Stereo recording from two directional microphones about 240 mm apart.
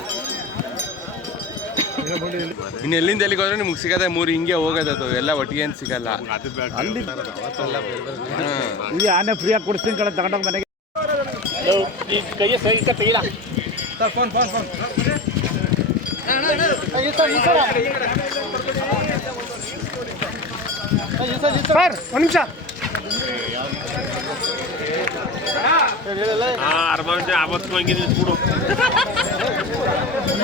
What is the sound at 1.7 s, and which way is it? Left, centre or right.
Sheep, right.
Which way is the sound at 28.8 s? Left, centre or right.
Centre.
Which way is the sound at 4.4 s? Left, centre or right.
Centre.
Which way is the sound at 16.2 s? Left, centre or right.
Left.